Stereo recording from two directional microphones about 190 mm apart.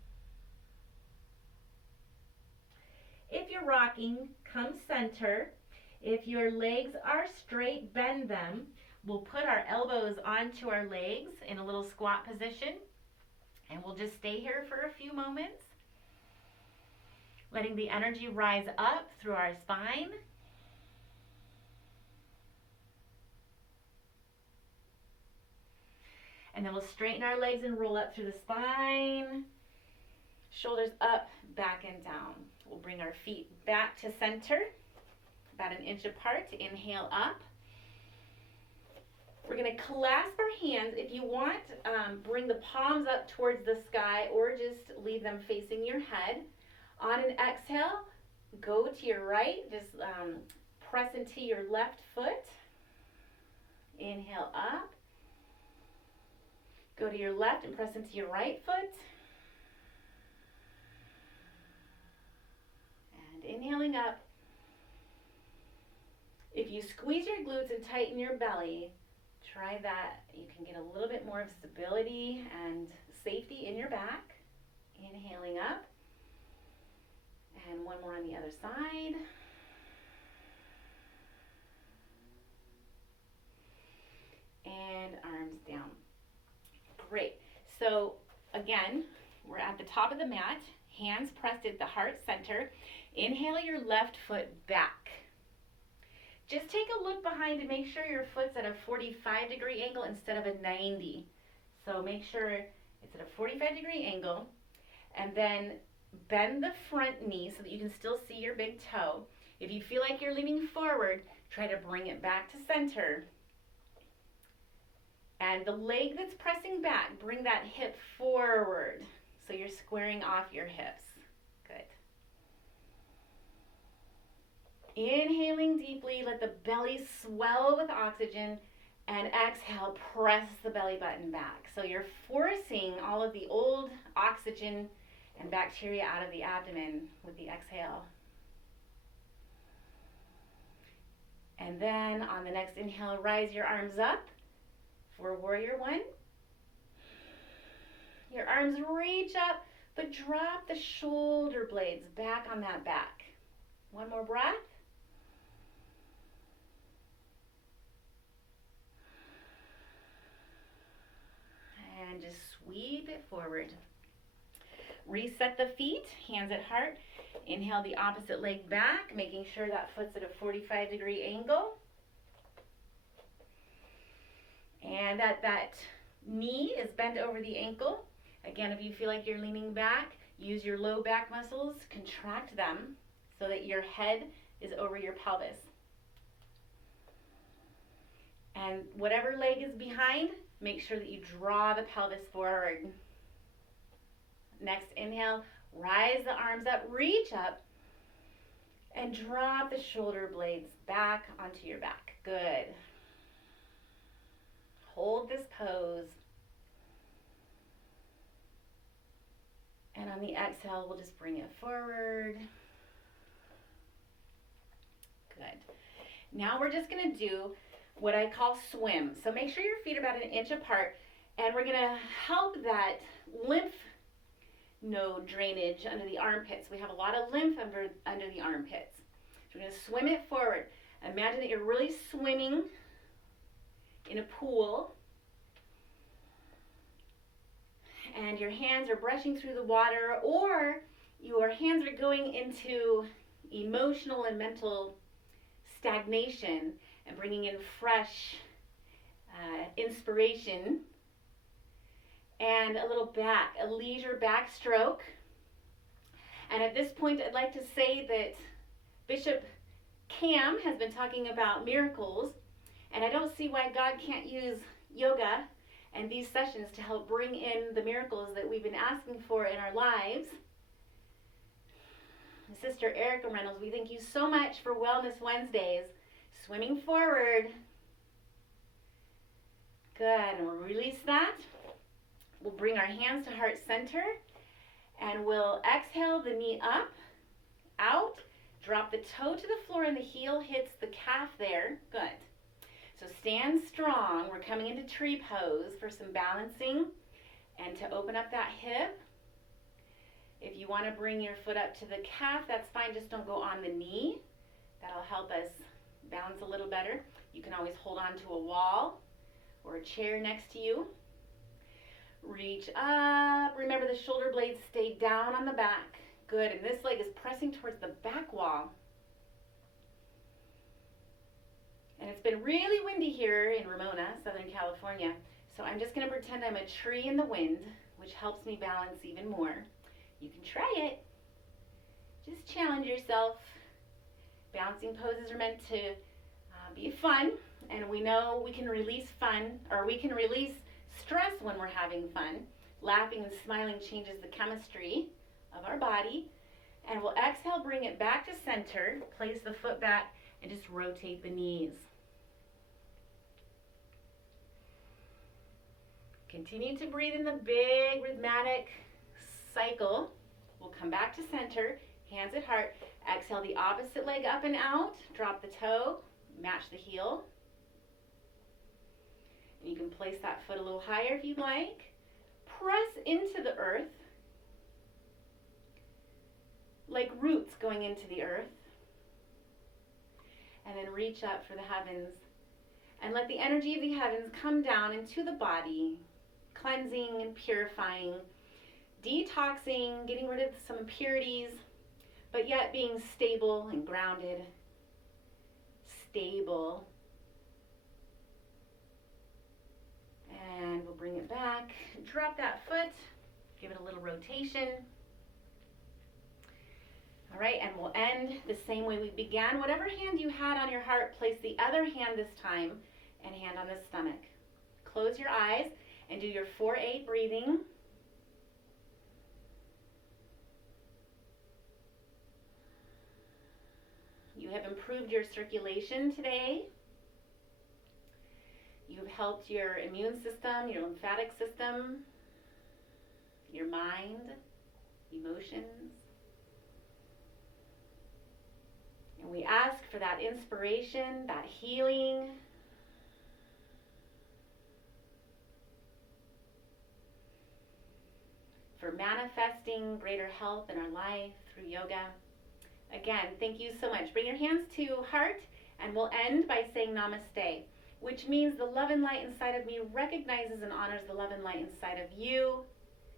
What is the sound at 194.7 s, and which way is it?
A woman's voice, 15° left (ahead or behind).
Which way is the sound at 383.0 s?
20° left (ahead or behind).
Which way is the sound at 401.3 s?
20° left (ahead or behind).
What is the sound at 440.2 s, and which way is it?
A woman's voice, 20° left (ahead or behind).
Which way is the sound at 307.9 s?
20° left (ahead or behind).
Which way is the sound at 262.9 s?
20° left (ahead or behind).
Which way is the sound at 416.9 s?
20° left (ahead or behind).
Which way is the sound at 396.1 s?
20° left (ahead or behind).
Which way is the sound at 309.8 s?
20° left (ahead or behind).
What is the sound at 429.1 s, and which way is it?
A woman's voice, 20° left (ahead or behind).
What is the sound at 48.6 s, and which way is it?
A woman's voice, 20° left (ahead or behind).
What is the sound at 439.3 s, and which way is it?
A woman's voice, 20° left (ahead or behind).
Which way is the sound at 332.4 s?
20° left (ahead or behind).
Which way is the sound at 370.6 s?
20° left (ahead or behind).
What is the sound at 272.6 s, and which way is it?
A woman's voice, 20° left (ahead or behind).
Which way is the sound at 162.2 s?
20° left (ahead or behind).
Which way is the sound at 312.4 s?
20° left (ahead or behind).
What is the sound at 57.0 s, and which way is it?
A woman's voice, 20° left (ahead or behind).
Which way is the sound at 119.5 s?
15° left (ahead or behind).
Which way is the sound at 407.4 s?
15° left (ahead or behind).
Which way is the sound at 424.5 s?
20° left (ahead or behind).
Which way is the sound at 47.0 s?
20° left (ahead or behind).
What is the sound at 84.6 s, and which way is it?
A woman's voice, 20° left (ahead or behind).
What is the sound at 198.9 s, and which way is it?
A woman's voice, 15° left (ahead or behind).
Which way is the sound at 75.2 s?
20° left (ahead or behind).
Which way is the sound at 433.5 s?
20° left (ahead or behind).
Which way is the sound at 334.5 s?
20° left (ahead or behind).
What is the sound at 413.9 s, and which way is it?
A woman's voice, 20° left (ahead or behind).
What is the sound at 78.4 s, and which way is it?
A woman's voice, 20° left (ahead or behind).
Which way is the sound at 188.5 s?
15° left (ahead or behind).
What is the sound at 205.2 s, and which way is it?
A woman's voice, 15° left (ahead or behind).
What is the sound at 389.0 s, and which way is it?
A woman's voice, 20° left (ahead or behind).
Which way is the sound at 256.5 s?
20° left (ahead or behind).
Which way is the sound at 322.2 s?
20° left (ahead or behind).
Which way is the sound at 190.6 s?
15° left (ahead or behind).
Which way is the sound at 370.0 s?
15° left (ahead or behind).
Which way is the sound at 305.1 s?
20° left (ahead or behind).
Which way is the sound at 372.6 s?
20° left (ahead or behind).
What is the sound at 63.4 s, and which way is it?
A woman's voice, 20° left (ahead or behind).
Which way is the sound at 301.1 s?
20° left (ahead or behind).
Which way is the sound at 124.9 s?
15° left (ahead or behind).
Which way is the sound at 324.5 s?
20° left (ahead or behind).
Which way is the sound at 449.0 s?
20° left (ahead or behind).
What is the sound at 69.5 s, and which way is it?
A woman's voice, 15° left (ahead or behind).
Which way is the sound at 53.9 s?
15° left (ahead or behind).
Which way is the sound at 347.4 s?
20° left (ahead or behind).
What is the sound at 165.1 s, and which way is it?
A woman's voice, 25° left (ahead or behind).